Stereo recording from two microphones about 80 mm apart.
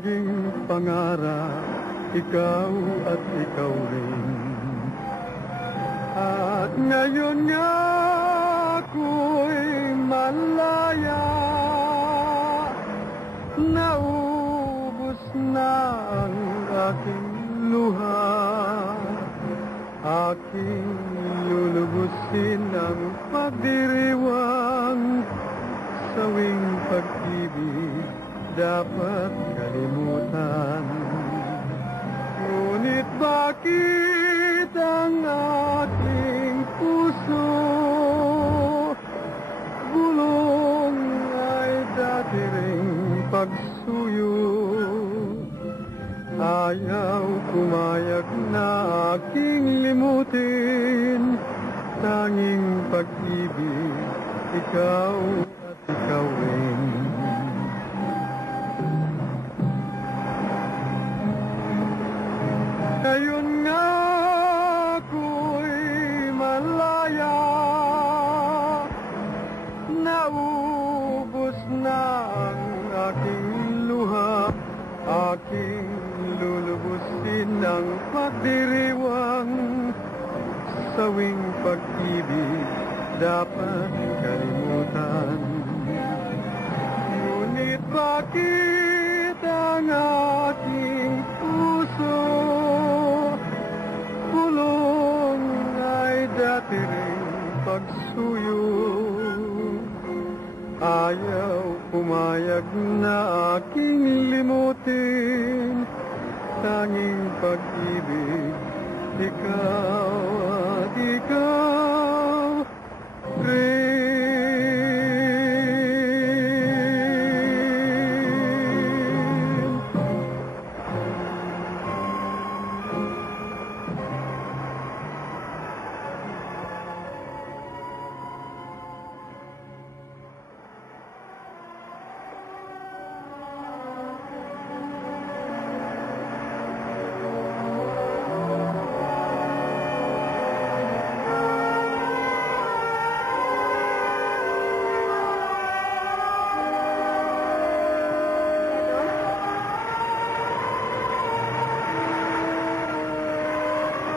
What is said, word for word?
Aking pangarap, ikaw at ikaw rin. At ngayon nga ako'y malaya, naubos na ang aking luha. Aking lulubusin ang pagdiriwang, sawing pag-ibig dapat kalimutan. Ngunit bakit ang aking puso bulong ay dati ring pagsuyo? Ayaw pumayag na aking limutin, tanging pag-ibig, ikaw at ikaw rin. Ngayon nga ako'y malaya, naubos na ang aking luha. Aking lulubusin ang pagdiriwang, sawing pag-ibig dapat kalimutan. Ngunit bakit ang aking puso bulong ay dati ring pagsuyo? Ayaw pumayag na aking limutin, tanging pag-ibig, ikaw at ikaw rin.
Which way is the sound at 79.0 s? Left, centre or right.
Left.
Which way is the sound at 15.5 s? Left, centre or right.
Left.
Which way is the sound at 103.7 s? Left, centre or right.
Left.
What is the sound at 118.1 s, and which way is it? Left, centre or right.
Music, left.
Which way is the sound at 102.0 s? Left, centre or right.
Left.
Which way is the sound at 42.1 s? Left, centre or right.
Left.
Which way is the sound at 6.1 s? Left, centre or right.
Left.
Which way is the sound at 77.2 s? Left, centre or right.
Left.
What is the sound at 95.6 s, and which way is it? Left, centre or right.
Music, left.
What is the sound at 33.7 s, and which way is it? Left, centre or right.
Music, left.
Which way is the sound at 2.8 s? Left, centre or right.
Left.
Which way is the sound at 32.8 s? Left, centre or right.
Left.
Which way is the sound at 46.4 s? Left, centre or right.
Left.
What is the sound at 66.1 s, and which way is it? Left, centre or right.
Music, left.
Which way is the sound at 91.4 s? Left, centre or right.
Left.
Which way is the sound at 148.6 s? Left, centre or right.
Left.